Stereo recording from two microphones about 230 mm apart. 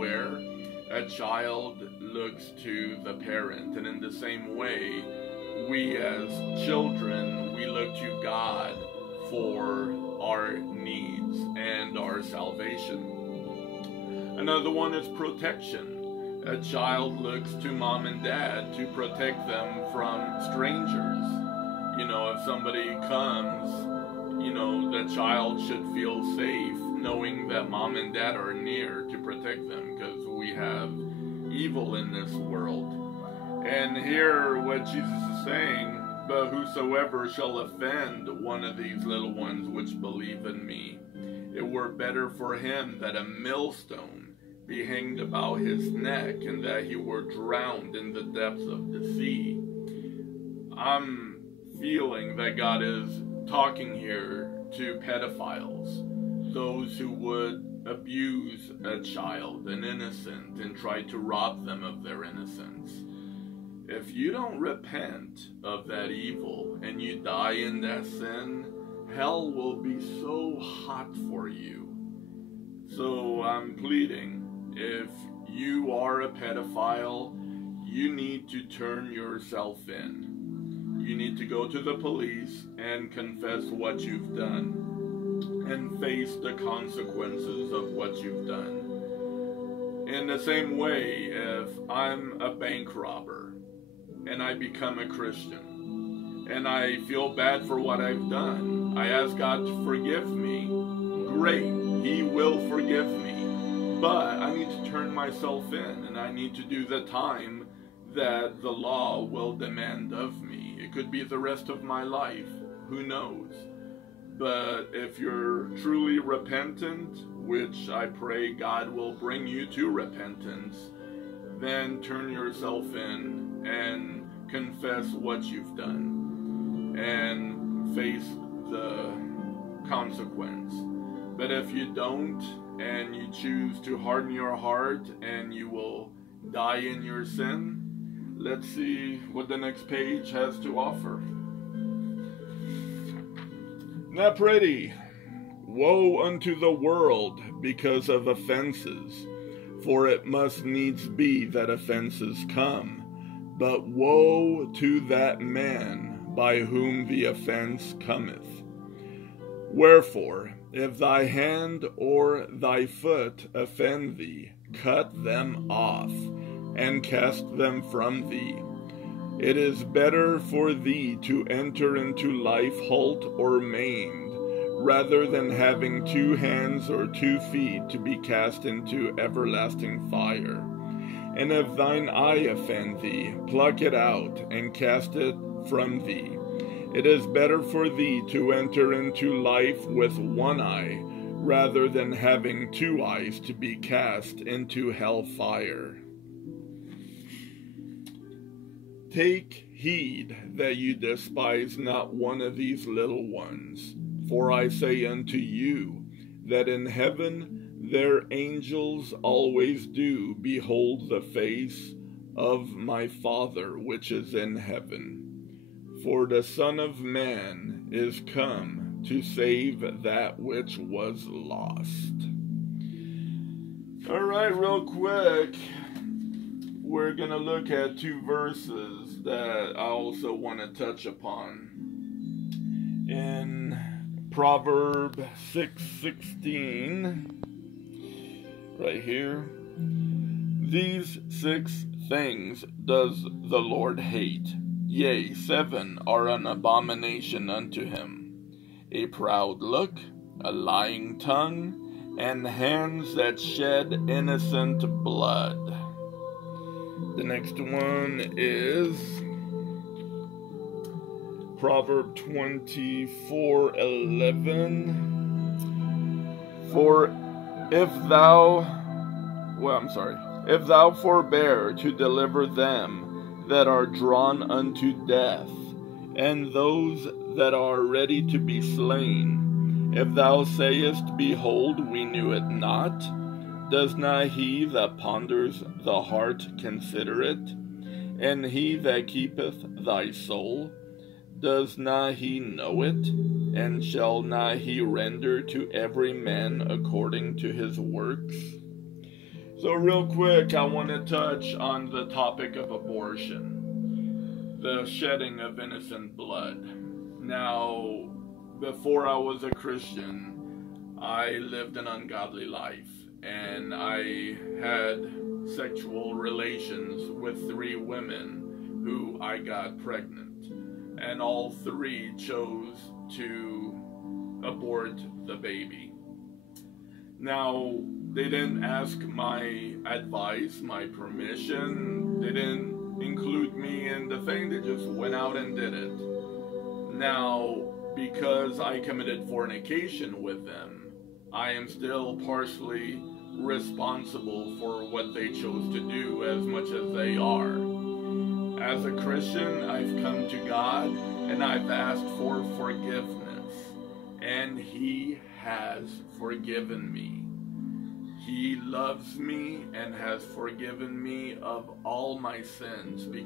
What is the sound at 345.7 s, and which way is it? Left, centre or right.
Speech, centre.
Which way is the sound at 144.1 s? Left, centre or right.
Right.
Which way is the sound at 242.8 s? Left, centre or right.
Right.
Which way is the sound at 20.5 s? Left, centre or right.
Centre.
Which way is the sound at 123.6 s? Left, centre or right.
Centre.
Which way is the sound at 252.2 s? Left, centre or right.
Right.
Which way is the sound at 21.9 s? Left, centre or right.
Centre.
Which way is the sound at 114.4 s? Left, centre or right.
Centre.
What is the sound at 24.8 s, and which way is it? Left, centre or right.
Speech, centre.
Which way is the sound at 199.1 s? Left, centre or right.
Right.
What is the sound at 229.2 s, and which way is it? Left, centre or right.
Speech, centre.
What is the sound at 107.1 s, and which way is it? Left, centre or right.
Speech, centre.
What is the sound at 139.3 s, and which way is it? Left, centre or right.
Speech, centre.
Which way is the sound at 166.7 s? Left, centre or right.
Right.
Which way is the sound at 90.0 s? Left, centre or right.
Centre.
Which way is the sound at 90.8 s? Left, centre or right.
Centre.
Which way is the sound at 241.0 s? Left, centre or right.
Right.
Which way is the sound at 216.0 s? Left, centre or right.
Right.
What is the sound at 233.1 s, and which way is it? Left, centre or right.
Speech, right.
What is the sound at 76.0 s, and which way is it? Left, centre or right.
Speech, centre.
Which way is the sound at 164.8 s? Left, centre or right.
Right.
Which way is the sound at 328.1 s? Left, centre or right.
Centre.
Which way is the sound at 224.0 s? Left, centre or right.
Centre.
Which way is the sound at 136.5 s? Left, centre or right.
Centre.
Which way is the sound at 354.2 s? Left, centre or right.
Centre.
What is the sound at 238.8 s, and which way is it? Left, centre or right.
Speech, right.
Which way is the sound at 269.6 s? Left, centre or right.
Centre.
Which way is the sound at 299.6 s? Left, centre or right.
Right.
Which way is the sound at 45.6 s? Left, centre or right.
Centre.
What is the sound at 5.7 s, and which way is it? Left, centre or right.
Speech, centre.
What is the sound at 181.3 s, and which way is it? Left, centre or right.
Speech, right.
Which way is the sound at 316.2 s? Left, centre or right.
Centre.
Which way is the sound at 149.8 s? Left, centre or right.
Right.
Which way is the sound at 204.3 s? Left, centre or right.
Right.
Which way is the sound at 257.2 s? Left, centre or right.
Right.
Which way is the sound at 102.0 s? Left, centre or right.
Centre.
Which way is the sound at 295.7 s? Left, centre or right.
Right.